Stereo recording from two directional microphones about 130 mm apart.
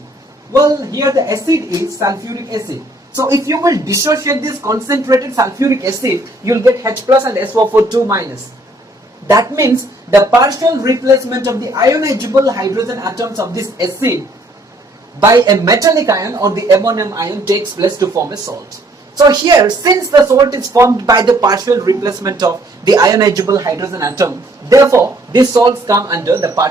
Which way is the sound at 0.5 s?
25° right (ahead or behind).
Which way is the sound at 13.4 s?
25° right (ahead or behind).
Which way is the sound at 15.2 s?
25° right (ahead or behind).